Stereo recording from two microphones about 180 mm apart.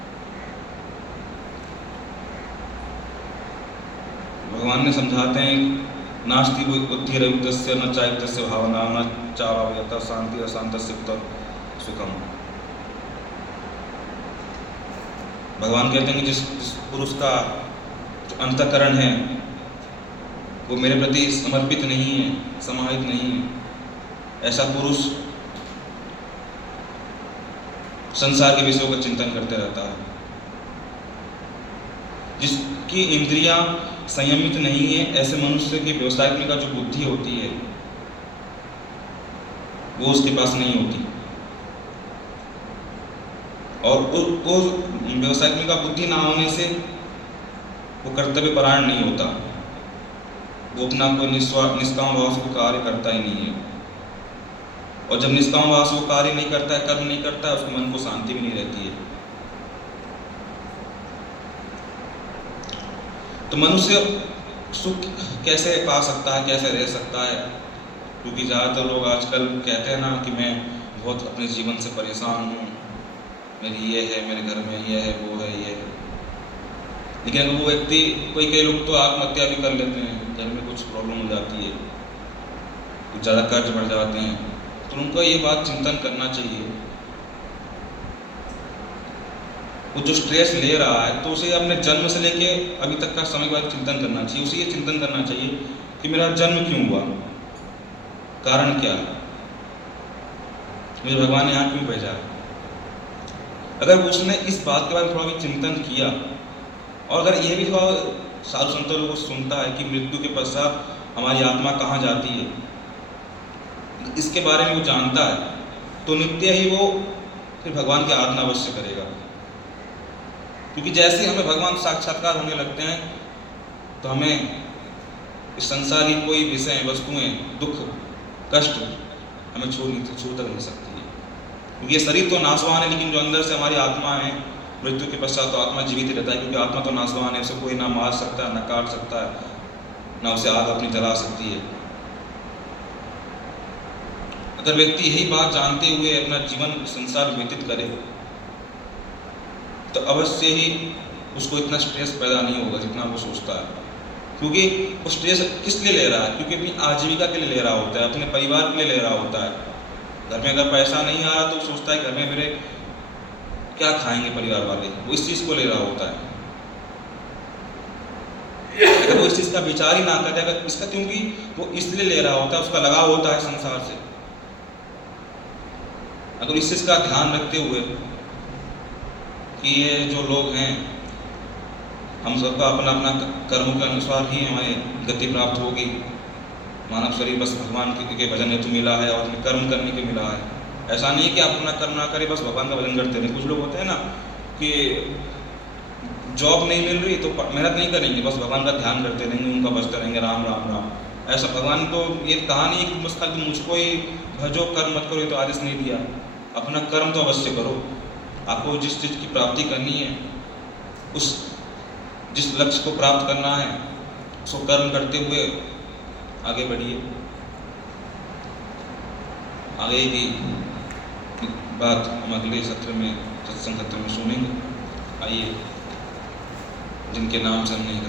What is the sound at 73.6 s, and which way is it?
A man's voice, 70° left (ahead or behind).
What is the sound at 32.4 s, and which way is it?
A man's voice, 70° left (ahead or behind).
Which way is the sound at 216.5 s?
70° left (ahead or behind).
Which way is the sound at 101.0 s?
70° left (ahead or behind).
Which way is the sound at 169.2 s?
70° left (ahead or behind).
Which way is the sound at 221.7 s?
70° left (ahead or behind).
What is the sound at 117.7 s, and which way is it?
A man's voice, 70° left (ahead or behind).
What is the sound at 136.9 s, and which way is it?
A man's voice, 70° left (ahead or behind).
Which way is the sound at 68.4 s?
70° left (ahead or behind).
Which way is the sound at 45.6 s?
70° left (ahead or behind).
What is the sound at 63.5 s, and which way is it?
A man's voice, 70° left (ahead or behind).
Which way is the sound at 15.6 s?
70° left (ahead or behind).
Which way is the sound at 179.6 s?
70° left (ahead or behind).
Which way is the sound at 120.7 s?
70° left (ahead or behind).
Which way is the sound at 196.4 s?
70° left (ahead or behind).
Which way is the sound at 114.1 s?
70° left (ahead or behind).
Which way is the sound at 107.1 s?
70° left (ahead or behind).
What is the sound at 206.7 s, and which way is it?
A man's voice, 70° left (ahead or behind).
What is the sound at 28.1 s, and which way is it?
A man's voice, 70° left (ahead or behind).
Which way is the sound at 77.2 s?
70° left (ahead or behind).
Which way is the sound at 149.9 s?
70° left (ahead or behind).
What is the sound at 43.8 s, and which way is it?
A man's voice, 70° left (ahead or behind).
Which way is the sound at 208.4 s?
70° left (ahead or behind).